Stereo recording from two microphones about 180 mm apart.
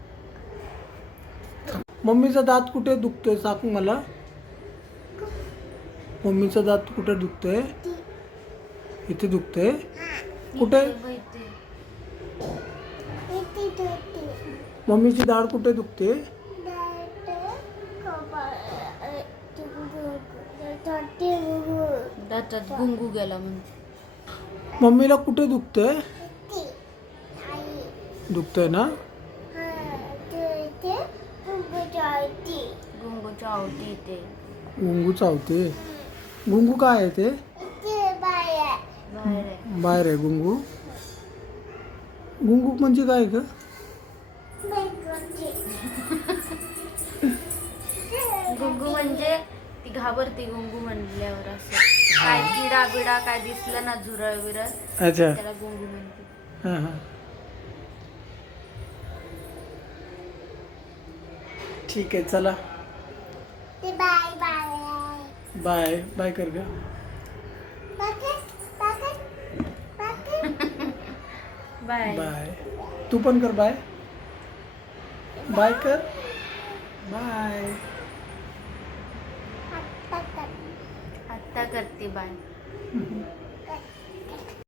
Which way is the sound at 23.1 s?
25° left (ahead or behind).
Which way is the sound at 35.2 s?
20° left (ahead or behind).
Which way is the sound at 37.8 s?
10° right (ahead or behind).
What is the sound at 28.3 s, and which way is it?
A woman's voice, 30° left (ahead or behind).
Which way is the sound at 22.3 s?
25° left (ahead or behind).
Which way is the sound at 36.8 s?
20° left (ahead or behind).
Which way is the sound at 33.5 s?
10° left (ahead or behind).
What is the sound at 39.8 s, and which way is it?
A woman's voice, 20° left (ahead or behind).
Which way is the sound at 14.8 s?
15° left (ahead or behind).